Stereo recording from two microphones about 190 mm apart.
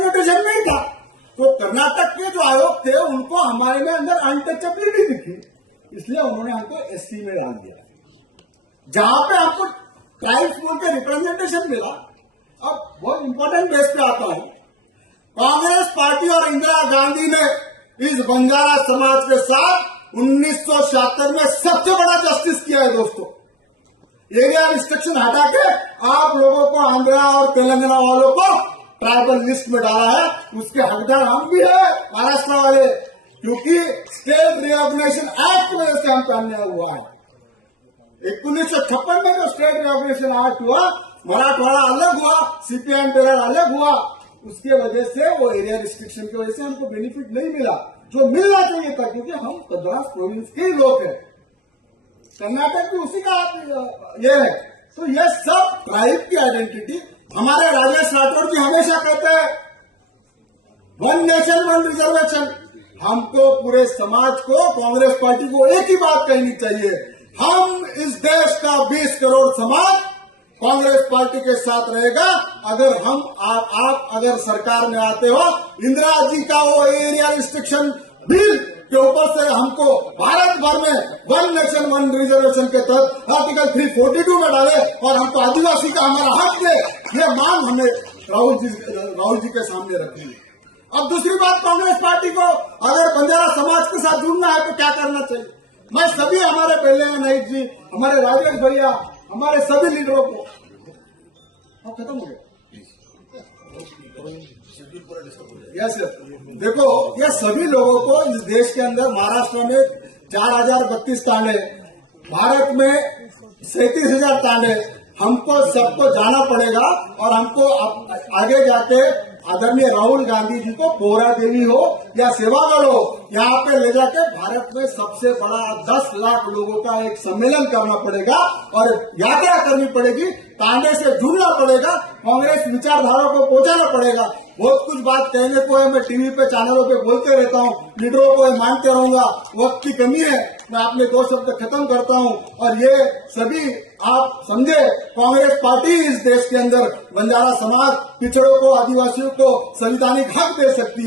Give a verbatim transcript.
Notification नहीं था। तो कर्नाटक के जो आयोग थे उनको हमारे में अंदर अनटचेबिलिटी दिखी, इसलिए उन्होंने हमको एससी में डाल दिया। जहां पे आपको ट्राइब्स बोल के रिप्रेजेंटेशन मिला। अब बहुत इंपॉर्टेंट बेस पे आता हूं, कांग्रेस पार्टी और इंदिरा गांधी ने इस बंजारा समाज के साथ उन्नीस सौ छिहत्तर में सबसे बड़ा जस्टिस किया है दोस्तों। एरिया रिस्ट्रिक्शन हटा के आप लोगों को आंध्रा और तेलंगाना वालों को ट्राइबल लिस्ट में डाला है, उसके हकदार हम भी है महाराष्ट्र वाले, क्योंकि स्टेट रिकॉग्निशन एक्ट में से हम अन्याय हुआ है। उन्नीस सौ छप्पन में जो स्टेट रिकॉग्निशन एक्ट हुआ, मराठवाड़ा अलग हुआ, सीपीआईएम टेलर अलग हुआ, उसके वजह से वो एरिया रिस्ट्रिक्शन की वजह से हमको बेनिफिट नहीं मिला जो मिलना चाहिए था, क्योंकि हम मद्रास प्रोविंस के ही लोग हैं। कर्नाटक भी उसी का ये है। तो ये सब ट्राइब की आइडेंटिटी, हमारे राजेश राठौड़ जी हमेशा कहते हैं वन नेशन वन रिजर्वेशन। हमको पूरे समाज को, कांग्रेस पार्टी को एक ही बात कहनी चाहिए, हम इस देश का बीस करोड़ समाज कांग्रेस पार्टी के साथ रहेगा। अगर हम आप, आप अगर सरकार में आते हो, इंदिरा जी का वो एरिया रिस्ट्रिक्शन बिल के ऊपर से हमको भारत भर में वन नेशन वन रिजर्वेशन के तहत आर्टिकल तीन सौ बयालीस में डाले और हमको आदिवासी का हमारा हक दे, ये मांग हमें राहुल जी राहुल जी के सामने रखेंगे। अब दूसरी बात, कांग्रेस पार्टी को अगर बंजारा समाज के साथ जुड़ना है तो क्या करना चाहिए? मैं सभी हमारे पहले नाइक जी, हमारे राजेश भैया, हमारे सभी लीडरों को, अब खत्म हो गया यस सर। देखो, ये सभी लोगों को इस देश के अंदर महाराष्ट्र में चार हजार बत्तीस तांडे, भारत में सैंतीस हजार तांडे, हमको सबको जाना पड़ेगा और हमको आगे जाके आदरणीय राहुल गांधी जी को पोहरा देवी हो या सेवागढ़ हो, यहाँ पे ले जाके भारत में सबसे बड़ा दस लाख लोगों का एक सम्मेलन करना पड़ेगा और यात्रा करनी पड़ेगी, तांडे से जुड़ना पड़ेगा, कांग्रेस विचारधारा को पहुंचाना पड़ेगा। बहुत कुछ बात कहने को है, मैं टीवी पे चैनलों पे बोलते रहता हूँ, लीडरों को मानते रहूंगा, वक्त की कमी है, मैं अपने दो शब्द खत्म करता हूँ। और ये सभी आप समझे, कांग्रेस पार्टी इस देश के अंदर बंजारा समाज, पिछड़ों को, आदिवासियों को संवैधानिक हक दे सकती है।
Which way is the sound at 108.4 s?
40° left (ahead or behind).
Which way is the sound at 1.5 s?
40° left (ahead or behind).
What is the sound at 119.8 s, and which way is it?
Speech, 40° left (ahead or behind).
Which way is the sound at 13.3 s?
45° left (ahead or behind).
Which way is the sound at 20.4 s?
45° left (ahead or behind).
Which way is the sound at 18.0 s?
45° left (ahead or behind).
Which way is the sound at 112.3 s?
45° left (ahead or behind).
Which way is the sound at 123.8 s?
40° left (ahead or behind).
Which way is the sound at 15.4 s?
45° left (ahead or behind).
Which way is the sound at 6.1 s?
45° left (ahead or behind).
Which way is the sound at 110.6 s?
40° left (ahead or behind).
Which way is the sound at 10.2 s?
45° left (ahead or behind).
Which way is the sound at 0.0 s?
40° left (ahead or behind).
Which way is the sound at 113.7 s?
40° left (ahead or behind).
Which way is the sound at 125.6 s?
Centre (ahead or behind).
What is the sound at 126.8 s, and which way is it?
Speech, 40° left (ahead or behind).